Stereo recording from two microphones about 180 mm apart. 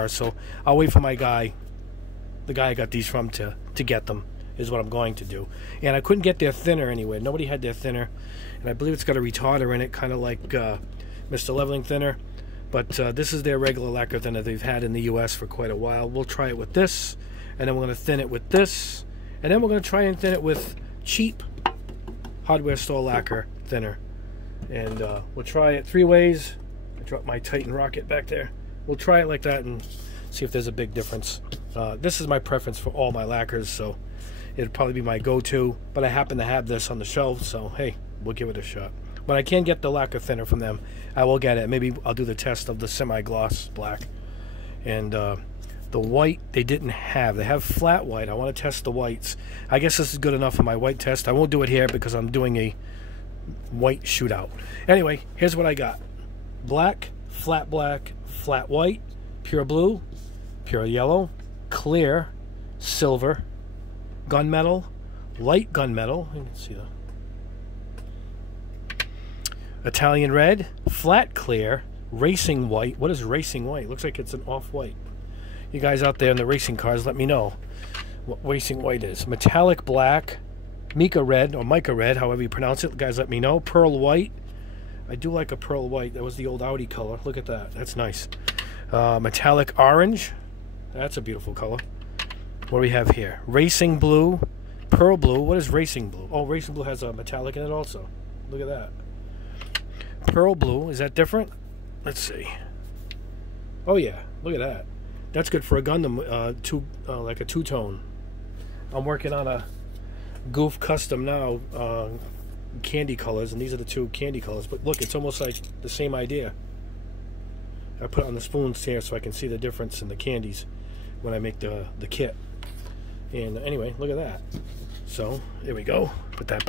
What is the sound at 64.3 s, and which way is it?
Speech, 55° left (ahead or behind).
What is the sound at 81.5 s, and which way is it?
Speech, 55° left (ahead or behind).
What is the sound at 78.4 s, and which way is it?
Speech, 30° left (ahead or behind).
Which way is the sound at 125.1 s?
50° left (ahead or behind).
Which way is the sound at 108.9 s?
5° right (ahead or behind).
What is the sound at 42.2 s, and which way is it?
Speech, 50° left (ahead or behind).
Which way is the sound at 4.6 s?
35° left (ahead or behind).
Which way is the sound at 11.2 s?
40° left (ahead or behind).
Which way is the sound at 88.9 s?
65° left (ahead or behind).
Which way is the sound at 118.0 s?
45° left (ahead or behind).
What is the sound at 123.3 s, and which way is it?
Speech, 35° left (ahead or behind).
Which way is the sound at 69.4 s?
60° left (ahead or behind).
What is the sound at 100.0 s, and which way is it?
Speech, 60° left (ahead or behind).